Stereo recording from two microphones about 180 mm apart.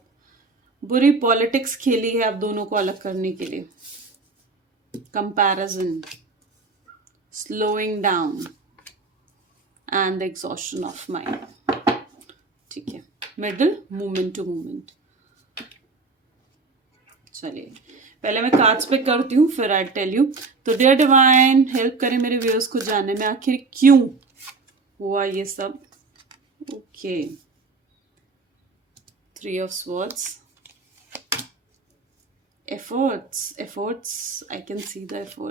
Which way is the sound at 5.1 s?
50° right (ahead or behind).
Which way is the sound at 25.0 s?
50° right (ahead or behind).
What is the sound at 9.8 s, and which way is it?
Speech, 45° right (ahead or behind).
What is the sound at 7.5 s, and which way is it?
Speech, 45° right (ahead or behind).